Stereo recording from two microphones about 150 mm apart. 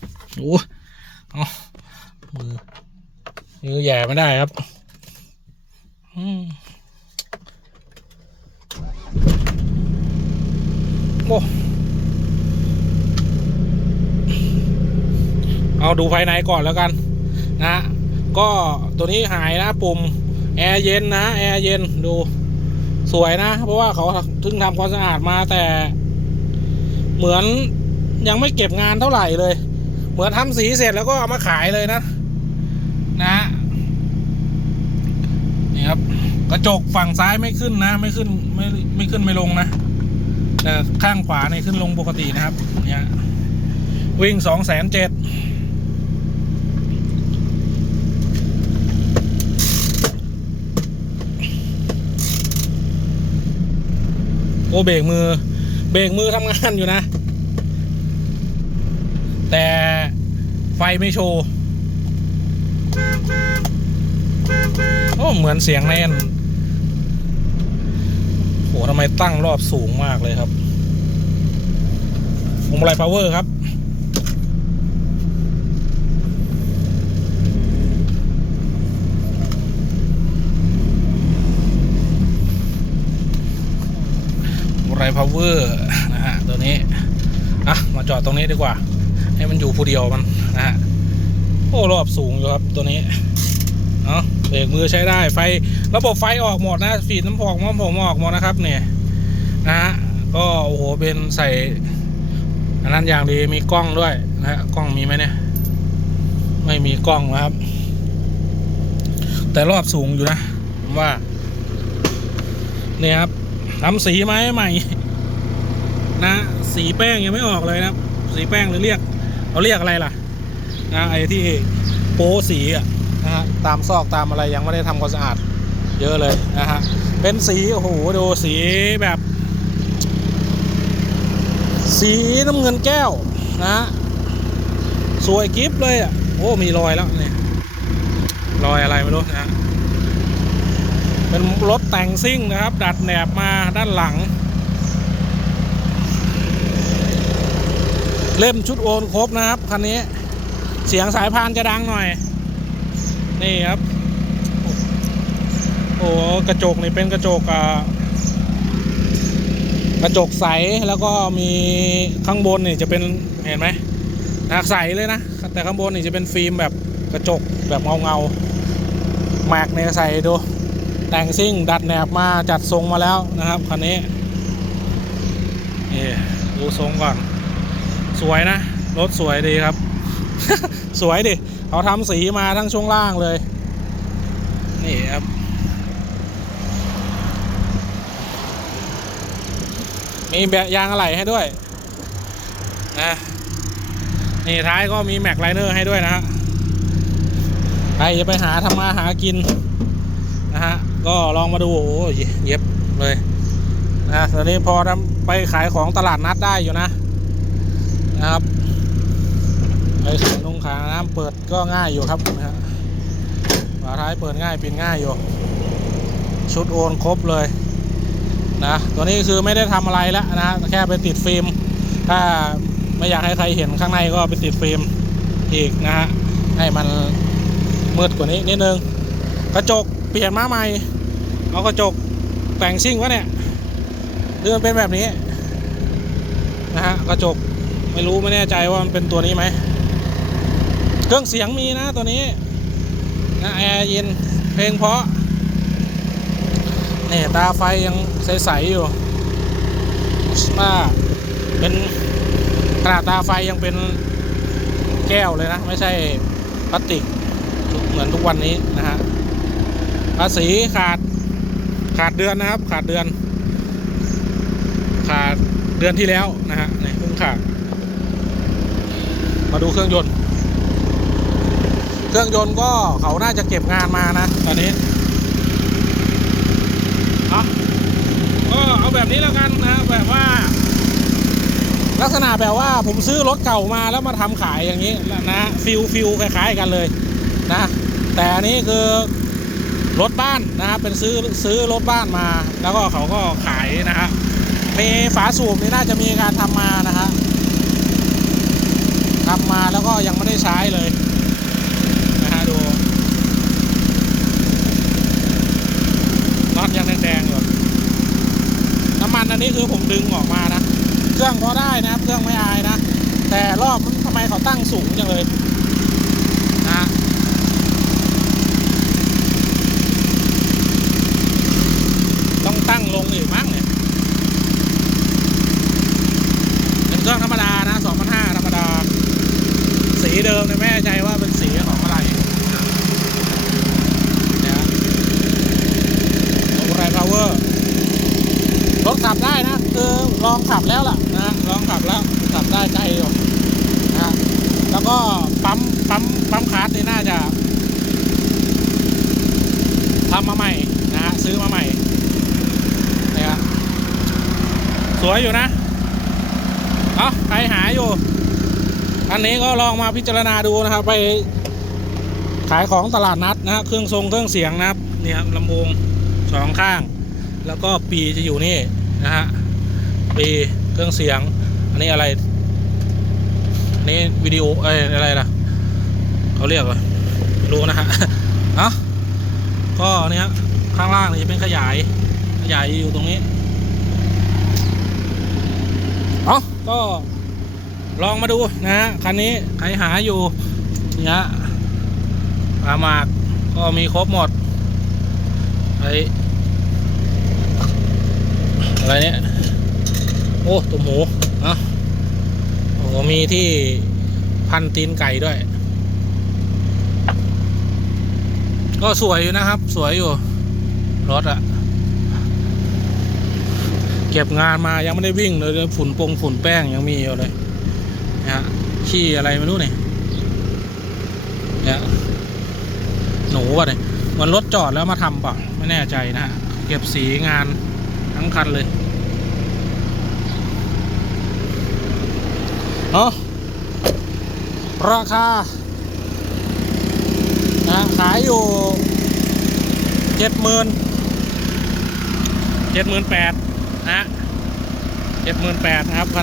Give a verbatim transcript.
โอ้เอามือมือแย่ไม่ได้ครับโอ้เอาดูภายในก่อนแล้วกันนะก็ตัวนี้หายนะปุ่มแอร์เย็นนะแอร์เย็นดูสวยนะเพราะว่าเขาเพิ่งทำความสะอาดมาแต่เหมือนยังไม่เก็บงานเท่าไหร่เลยเหมือนทำสีเสร็จแล้วก็เอามาขายเลยนะนะนี่ครับกระจกฝั่งซ้ายไม่ขึ้นนะไม่ขึ้นไม่ไม่ขึ้นไม่ลงนะแต่ข้างขวานี่ขึ้นลงปกตินะครับเนี่ยวิ่งสองแสนเจ็ดโอ้เบรกมือเบรกมือทำงานอยู่นะแต่ไฟไม่โชว์โอ้เหมือนเสียงแน่นโหทำไมตั้งรอบสูงมากเลยครับพวงมาลัยพาวเวอร์ครับไรพาวเวอร์นะฮะตัวนี้อ่ะมาจอดตรงนี้ดีกว่าให้มันอยู่ผู้เดียวมันนะฮะโอ้รอบสูงอยู่ครับตัวนี้เนาะเบรกมือใช้ได้ไฟระบบไฟออกหมดนะฟีดน้ำพองน้ำผมออกหมดนะครับเนี่ยนะฮะก็โอ้โหเป็นใส่อันนั้นอย่างดีมีกล้องด้วยนะฮะกล้องมีไหมเนี่ยไม่มีกล้องนะครับแต่รอบสูงอยู่นะผมว่าเนี่ยครับทำสีไหมใหม่นะสีแป้งยังไม่ออกเลยนะครับสีแป้งหรือเรียกเราเรียกอะไรล่ะนะไอ้ที่โป๊สีอ่ะนะฮะตามซอกตามอะไรยังไม่ได้ทำความสะอาดเยอะเลยนะฮะเป็นสีโอ้โหดูสีแบบสีน้ำเงินแก้วนะสวยกิ๊บเลยอ่ะโอ้มีรอยแล้วเนี่ยรอยอะไรไม่รู้นะเป็นรถแต่งซิ่งนะครับดัดแหนบมาด้านหลังเล่มชุดโอนครบนะครับคันนี้เสียงสายพานจะดังหน่อยนี่ครับโอ้กระจกนี่เป็นกระจกอ่ากระจกใสแล้วก็มีข้างบนนี่จะเป็นเห็นไหมหนักใสเลยนะแต่ข้างบนนี่จะเป็นฟิล์มแบบกระจกแบบเงาเงาแม็กเนี่ยใส่ดูแต่งซิ่งดัดแหนบมาจัดทรงมาแล้วนะครับคันนี้นี่ดูทรงก่อนสวยนะรถสวยดีครับ สวยดิเขาทำสีมาทั้งช่วงล่างเลยนี่ครับมีแบบยางอะไหล่ให้ด้วยนะนี่ท้ายก็มีแม็กไลเนอร์ให้ด้วยนะฮะใครจะไปหาทำมาหากินนะฮะก็ลองมาดูโอ้ยเย็บเลยนะตอนนี้พอไปขายของตลาดนัดได้อยู่นะนะครับไปขายลงขายน้ำเปิดก็ง่ายอยู่ครับนะฮะฝาท้ายเปิดง่ายปิดง่ายอยู่ชุดโอนครบเลยนะตัวนี้คือไม่ได้ทำอะไรแล้วนะแค่ไปติดฟิล์มถ้าไม่อยากให้ใครเห็นข้างในก็ไปติดฟิล์มอีกนะฮะให้มันมืดกว่านี้นิดนึงกระจกเปลี่ยนมาใหม่เอากระจกแต่งซิ่งวะเนี่ย คือมันเป็นแบบนี้นะฮะกระจกไม่รู้ไม่แน่ใจว่ามันเป็นตัวนี้ไหมเครื่องเสียงมีนะตัวนี้นะแอร์เย็นเพลงเพราะเนี่ยตาไฟยังใสๆอยู่ว่าเป็นขนาดตาไฟยังเป็นแก้วเลยนะไม่ใช่พลาสติกเหมือนทุกวันนี้นะฮะภาษีขาดขาดเดือนนะครับขาดเดือนขาดเดือนที่แล้วนะฮะเนี่ยเพิ่งขาดมาดูเครื่องยนต์เครื่องยนต์ก็เขาน่าจะเก็บงานมานะตอนนี้เอาก็เอาแบบนี้แล้วกันนะแบบว่าลักษณะแบบว่าผมซื้อรถเก่ามาแล้วมาทำขายอย่างนี้นะฟิลฟิลคล้ายๆกันเลยนะแต่อันนี้คือรถบ้านนะครับเป็นซื้อซื้อรถบ้านมาแล้วก็เขาก็ขายนะฮะมีฝาสูบนี่น่าจะมีการทำมานะฮะทำมาแล้วก็ยังไม่ได้ใช้เลยนะฮะดูน็อตยังแดงๆอยู่น้ำมันอันนี้คือผมดึงออกมานะเครื่องพอได้นะเครื่องไม่อายนะแต่รอบทำไมเขาตั้งสูงจังเลยนะต้องตั้งลงอีกมั้งเนี่ยเป็นเครื่องธรรมดานะ สองพันห้าร้อย ธรรมดาสีเดิมเนี่ยไม่แน่ใจว่าเป็นสีของอะไรเนี่ยโอเวอร์ไรพาวเวอร์รถขับได้นะคือลองขับแล้วล่ะนะลองขับแล้วขับได้ใจอยู่นะแล้วก็ปั๊มปั๊มปั๊มคาร์ดนี่น่าจะทำมาใหม่นะฮะซื้อมาใหม่นะครับสวยอยู่นะเอ้าใครหาอยู่อันนี้ก็ลองมาพิจารณาดูนะครับไปขายของตลาดนัดนะฮะเครื่องทรงเครื่องเสียงนะครับเนี่ยลำโพงสองข้างแล้วก็ปีจะอยู่นี่นะฮะปีเครื่องเสียงอันนี้อะไรนี่วิดีโอเอ้ยอะไรล่ะเขาเรียกว่ารู้นะฮะเนาะก็เนี้ยข้างล่างนี่จะเป็นขยายขยายอยู่ตรงนี้เอ้าก็ลองมาดูนะฮะคันนี้ใครหาอยู่เนี่ยอาหมากก็มีครบหมดไออะไรเนี่ยโอ้ตุ่มหูอ่ะโอ้มีที่พันตีนไก่ด้วยก็สวยอยู่นะครับสวยอยู่รถอะเก็บงานมายังไม่ได้วิ่งเลยฝุ่นปงฝุ่นแป้งยังมีอยู่เลยนะฮะขี้อะไรไม่รู้เนี่ยเนี่ยหนูวะเนี่ยมันรถจอดแล้วมาทำป่ะไม่แน่ใจนะฮะเก็บสีงานทั้งคันเลยเนาะราคานะขายอยู่เจ็ดหมื่นเจ็ดหมื่นแปดนะเจ็ดหมื่นแปดนะครับ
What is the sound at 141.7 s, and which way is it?
Speech, 15° left (ahead or behind).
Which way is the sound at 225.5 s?
20° left (ahead or behind).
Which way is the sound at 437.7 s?
45° left (ahead or behind).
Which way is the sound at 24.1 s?
50° left (ahead or behind).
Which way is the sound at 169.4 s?
20° left (ahead or behind).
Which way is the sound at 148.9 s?
20° left (ahead or behind).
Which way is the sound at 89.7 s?
15° left (ahead or behind).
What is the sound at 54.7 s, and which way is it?
Speech, 40° left (ahead or behind).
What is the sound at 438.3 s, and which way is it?
Speech, 20° left (ahead or behind).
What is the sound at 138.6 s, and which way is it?
Speech, 15° left (ahead or behind).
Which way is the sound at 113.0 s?
45° left (ahead or behind).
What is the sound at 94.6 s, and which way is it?
Speech, 55° left (ahead or behind).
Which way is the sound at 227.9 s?
35° left (ahead or behind).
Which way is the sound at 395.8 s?
15° left (ahead or behind).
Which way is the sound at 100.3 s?
40° left (ahead or behind).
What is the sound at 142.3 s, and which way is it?
Speech, centre (ahead or behind).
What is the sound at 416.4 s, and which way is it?
Speech, 25° left (ahead or behind).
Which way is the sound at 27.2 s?
45° left (ahead or behind).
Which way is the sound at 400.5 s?
45° left (ahead or behind).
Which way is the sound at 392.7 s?
10° left (ahead or behind).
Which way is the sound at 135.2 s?
20° left (ahead or behind).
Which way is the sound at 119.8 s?
15° left (ahead or behind).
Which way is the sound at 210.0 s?
40° left (ahead or behind).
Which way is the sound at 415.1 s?
35° left (ahead or behind).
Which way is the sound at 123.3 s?
15° right (ahead or behind).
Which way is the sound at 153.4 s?
5° left (ahead or behind).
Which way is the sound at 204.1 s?
30° left (ahead or behind).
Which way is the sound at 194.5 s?
5° left (ahead or behind).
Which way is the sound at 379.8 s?
25° left (ahead or behind).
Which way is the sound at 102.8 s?
35° left (ahead or behind).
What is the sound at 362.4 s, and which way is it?
Speech, 50° left (ahead or behind).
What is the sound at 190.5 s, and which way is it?
Speech, 25° left (ahead or behind).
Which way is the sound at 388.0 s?
10° left (ahead or behind).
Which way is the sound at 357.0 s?
10° left (ahead or behind).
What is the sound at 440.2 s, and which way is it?
Speech, 15° left (ahead or behind).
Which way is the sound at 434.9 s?
30° left (ahead or behind).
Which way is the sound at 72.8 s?
35° left (ahead or behind).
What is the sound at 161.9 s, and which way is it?
Speech, 35° left (ahead or behind).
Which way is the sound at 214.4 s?
15° left (ahead or behind).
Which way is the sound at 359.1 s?
10° left (ahead or behind).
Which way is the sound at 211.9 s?
25° left (ahead or behind).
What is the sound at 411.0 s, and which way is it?
Speech, 20° left (ahead or behind).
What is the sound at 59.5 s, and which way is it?
Speech, 20° left (ahead or behind).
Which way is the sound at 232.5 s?
25° left (ahead or behind).